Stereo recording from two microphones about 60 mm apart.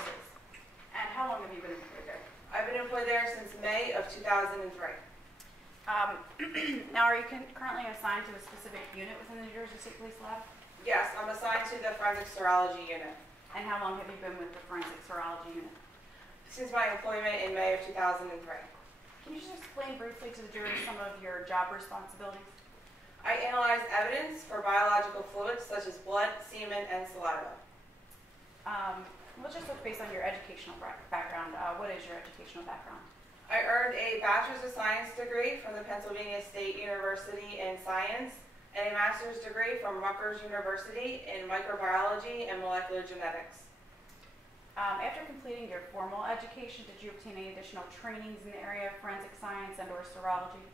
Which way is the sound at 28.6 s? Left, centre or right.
Centre.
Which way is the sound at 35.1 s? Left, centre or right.
Centre.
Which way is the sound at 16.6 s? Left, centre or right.
Centre.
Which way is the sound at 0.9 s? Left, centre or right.
Centre.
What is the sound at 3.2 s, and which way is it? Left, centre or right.
A woman's voice, centre.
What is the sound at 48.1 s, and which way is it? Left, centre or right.
A woman's voice, centre.